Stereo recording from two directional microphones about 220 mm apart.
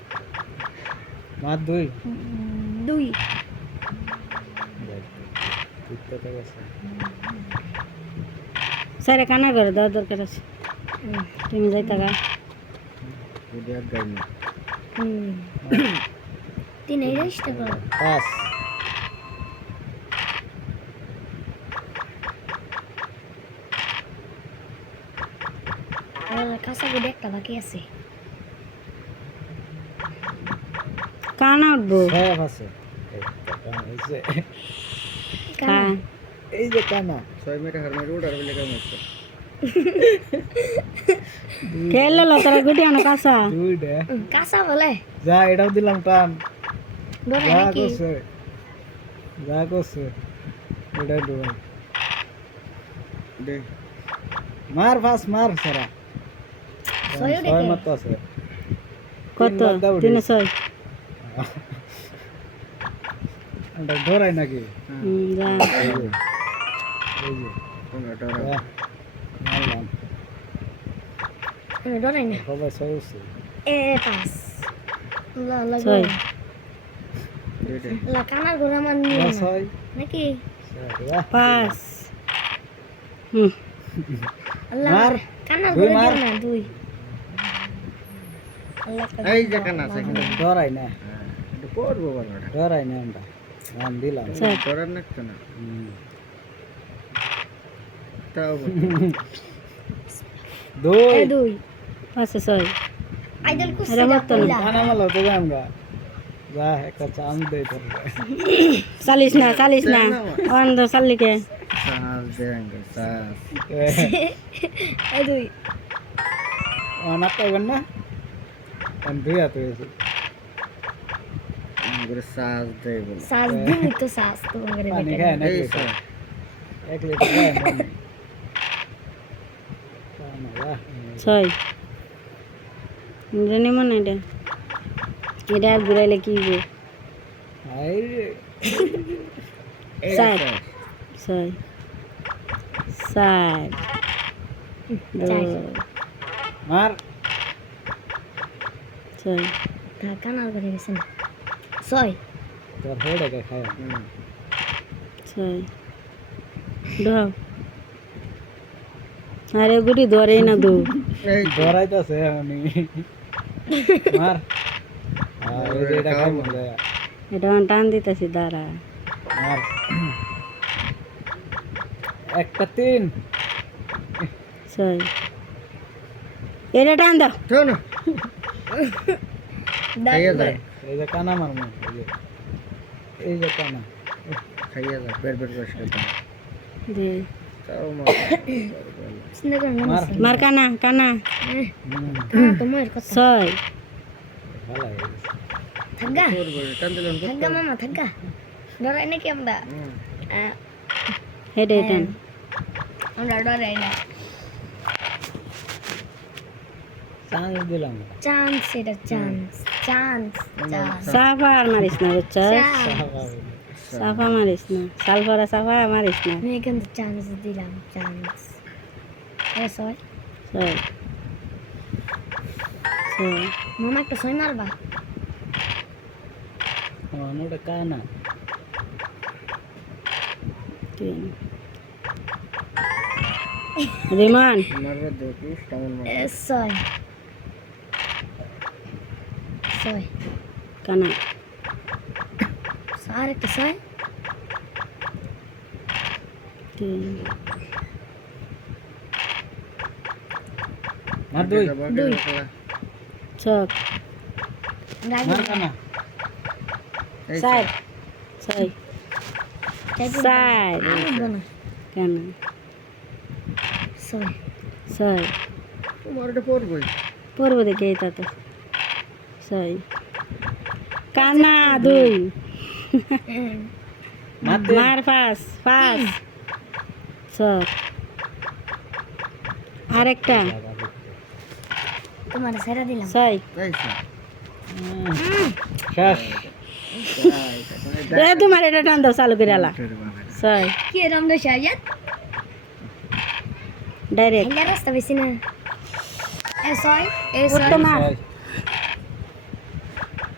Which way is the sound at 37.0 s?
40° left (ahead or behind).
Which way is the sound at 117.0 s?
35° left (ahead or behind).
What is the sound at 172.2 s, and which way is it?
Speech, 30° left (ahead or behind).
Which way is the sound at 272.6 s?
35° left (ahead or behind).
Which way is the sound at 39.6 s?
35° left (ahead or behind).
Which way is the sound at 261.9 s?
35° left (ahead or behind).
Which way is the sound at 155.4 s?
35° left (ahead or behind).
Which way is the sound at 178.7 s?
35° left (ahead or behind).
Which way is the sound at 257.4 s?
25° left (ahead or behind).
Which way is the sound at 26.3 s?
35° left (ahead or behind).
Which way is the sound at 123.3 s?
30° left (ahead or behind).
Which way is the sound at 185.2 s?
50° left (ahead or behind).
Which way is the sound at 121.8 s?
35° left (ahead or behind).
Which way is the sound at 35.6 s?
30° left (ahead or behind).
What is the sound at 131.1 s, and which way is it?
Speech, 30° left (ahead or behind).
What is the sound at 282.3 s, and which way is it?
Speech, 35° left (ahead or behind).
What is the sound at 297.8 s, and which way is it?
Speech, 5° left (ahead or behind).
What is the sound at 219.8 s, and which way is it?
Speech, 35° left (ahead or behind).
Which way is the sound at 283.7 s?
5° left (ahead or behind).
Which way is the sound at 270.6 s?
30° left (ahead or behind).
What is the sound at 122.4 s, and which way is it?
Speech, 50° left (ahead or behind).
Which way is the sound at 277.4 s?
35° left (ahead or behind).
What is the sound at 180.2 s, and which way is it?
Speech, 40° left (ahead or behind).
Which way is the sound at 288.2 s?
30° left (ahead or behind).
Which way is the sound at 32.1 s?
35° left (ahead or behind).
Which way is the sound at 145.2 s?
30° left (ahead or behind).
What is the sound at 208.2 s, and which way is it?
Speech, 25° left (ahead or behind).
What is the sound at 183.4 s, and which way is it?
Speech, 30° left (ahead or behind).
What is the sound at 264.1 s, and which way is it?
Speech, 30° left (ahead or behind).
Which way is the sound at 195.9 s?
30° left (ahead or behind).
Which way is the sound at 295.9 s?
25° left (ahead or behind).